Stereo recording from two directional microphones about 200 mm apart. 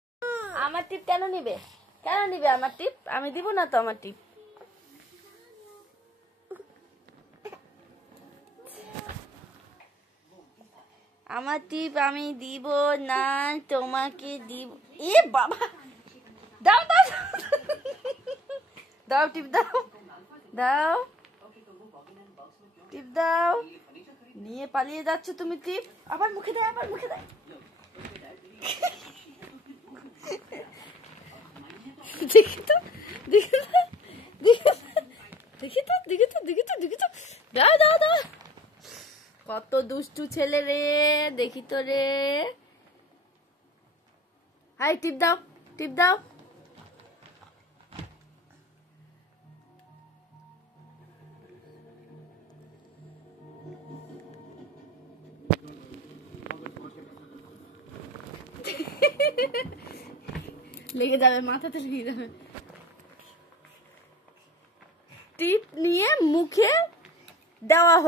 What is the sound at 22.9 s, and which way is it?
Female singing, centre (ahead or behind).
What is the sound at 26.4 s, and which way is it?
Speech, 25° right (ahead or behind).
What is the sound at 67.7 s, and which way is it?
A woman's voice, 15° left (ahead or behind).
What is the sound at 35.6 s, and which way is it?
Speech, 30° left (ahead or behind).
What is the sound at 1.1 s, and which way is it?
A woman's voice, 5° left (ahead or behind).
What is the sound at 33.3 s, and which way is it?
Speech, 40° left (ahead or behind).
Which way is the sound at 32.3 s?
90° left.